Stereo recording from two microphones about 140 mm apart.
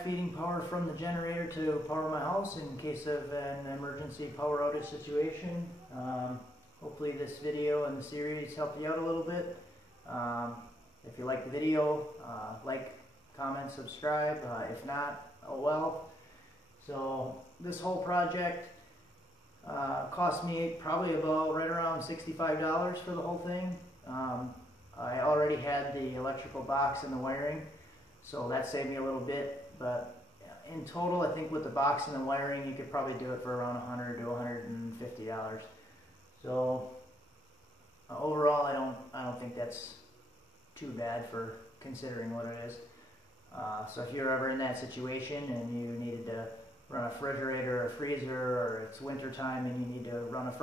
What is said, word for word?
feeding power from the generator to power my house in case of an emergency power outage situation. Um, hopefully this video and the series helped you out a little bit. Um, if you like the video, uh, like, comment, subscribe. Uh, if not, oh well. So this whole project uh, cost me probably about right around sixty-five dollars for the whole thing. Um, I already had the electrical box and the wiring, so that saved me a little bit, but in total I think with the box and the wiring you could probably do it for around one hundred to one hundred fifty dollars. So uh, overall I don't I don't think that's too bad for considering what it is. Uh, so if you're ever in that situation and you needed to run a refrigerator or a freezer, or it's winter time and you need to run a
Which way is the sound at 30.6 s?
20° left (ahead or behind).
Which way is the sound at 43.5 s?
25° left (ahead or behind).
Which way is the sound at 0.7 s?
25° left (ahead or behind).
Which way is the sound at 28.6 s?
25° left (ahead or behind).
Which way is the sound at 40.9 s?
25° left (ahead or behind).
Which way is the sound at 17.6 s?
20° left (ahead or behind).